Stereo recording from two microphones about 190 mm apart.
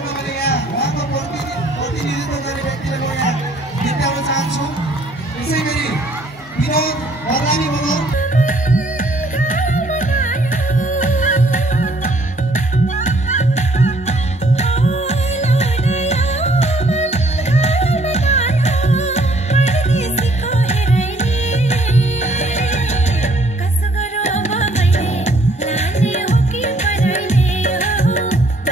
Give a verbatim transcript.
उहाँको प्रतिनिधित्व गर्ने व्यक्तिलाई म यहाँ जिताउन चाहन्छु। त्यसै गरी विनोद बर्लामी भनौँ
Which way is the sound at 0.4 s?
60° left (ahead or behind).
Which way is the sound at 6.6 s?
50° left (ahead or behind).